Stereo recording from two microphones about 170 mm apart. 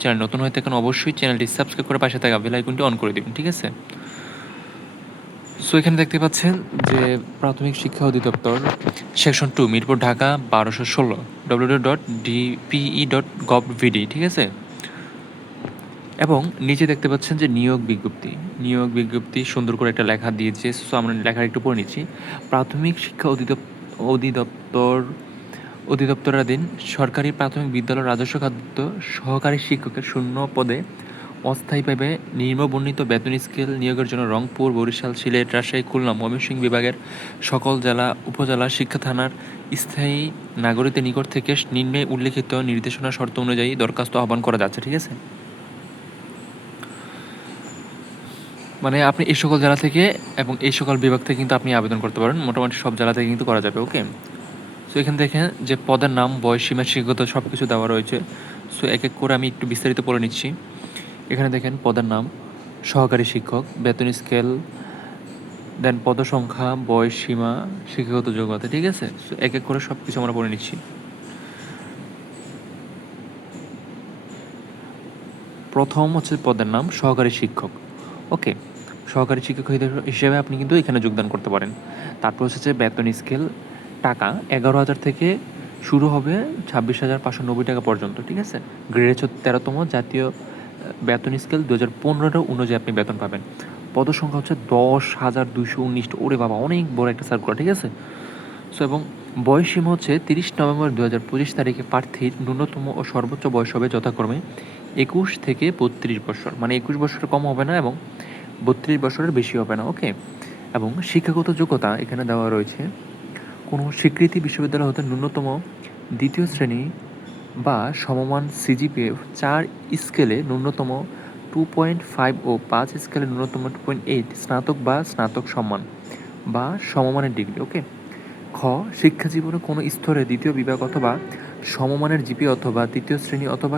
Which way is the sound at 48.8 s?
Centre (ahead or behind).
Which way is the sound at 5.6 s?
5° right (ahead or behind).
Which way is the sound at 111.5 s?
15° left (ahead or behind).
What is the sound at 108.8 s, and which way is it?
Speech, 20° right (ahead or behind).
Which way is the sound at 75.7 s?
25° right (ahead or behind).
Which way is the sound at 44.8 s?
15° right (ahead or behind).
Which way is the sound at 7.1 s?
40° right (ahead or behind).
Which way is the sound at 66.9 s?
10° right (ahead or behind).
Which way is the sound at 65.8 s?
15° right (ahead or behind).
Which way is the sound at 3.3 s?
10° right (ahead or behind).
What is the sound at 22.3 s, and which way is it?
Speech, 15° right (ahead or behind).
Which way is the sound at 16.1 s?
10° right (ahead or behind).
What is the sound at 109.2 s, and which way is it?
Speech, 5° left (ahead or behind).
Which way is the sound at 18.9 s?
Centre (ahead or behind).